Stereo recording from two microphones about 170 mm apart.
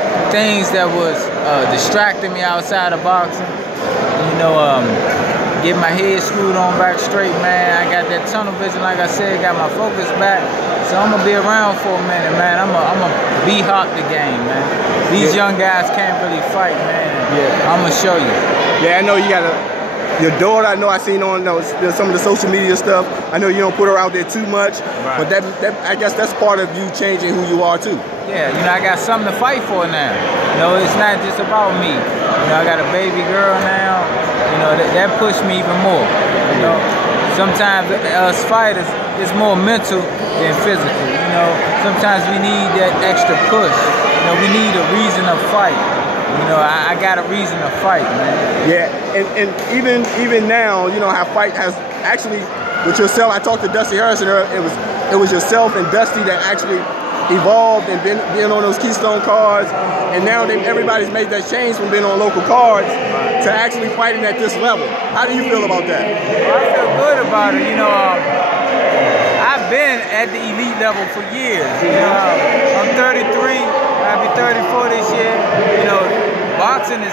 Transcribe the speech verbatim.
things that was uh, distracting me outside of boxing. You know, um, get my head screwed on back straight, man. I got that tunnel vision, like I said, got my focus back. So I'm gonna be around for a minute, man. I'm gonna I'm a B-hop the game, man. These yeah. young guys can't really fight, man. Yeah. I'm gonna show you. Yeah, I know you got a, your daughter. I know I seen on those, some of the social media stuff. I know you don't put her out there too much, right. but that, that I guess that's part of you changing who you are too. Yeah, you know, I got something to fight for now. You know, it's not just about me. You know, I got a baby girl now. You know, that, that pushed me even more. You know, sometimes us fighters, it's more mental than physical. You know, sometimes we need that extra push. You know, we need a reason to fight. You know, I, I got a reason to fight, man. Yeah, and, and even even now, you know, how fight has actually with yourself. I talked to Dusty Harrison. It was it was yourself and Dusty that actually evolved and been being on those Keystone cards, and now they, everybody's made that change from being on local cards to actually fighting at this level. How do you feel about that? Well, I feel good about it. You know, um, I've been at the elite level for years. You know, I'm thirty-three. I'll be thirty-four this year. You know, boxing is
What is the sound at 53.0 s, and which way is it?
Speech, 30° right (ahead or behind).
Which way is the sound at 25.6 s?
25° right (ahead or behind).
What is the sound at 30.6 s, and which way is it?
Speech, 5° left (ahead or behind).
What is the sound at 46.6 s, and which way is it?
Speech, centre (ahead or behind).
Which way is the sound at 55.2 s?
30° right (ahead or behind).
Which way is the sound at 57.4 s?
30° right (ahead or behind).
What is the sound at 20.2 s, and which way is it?
Speech, 20° right (ahead or behind).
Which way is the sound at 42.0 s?
5° left (ahead or behind).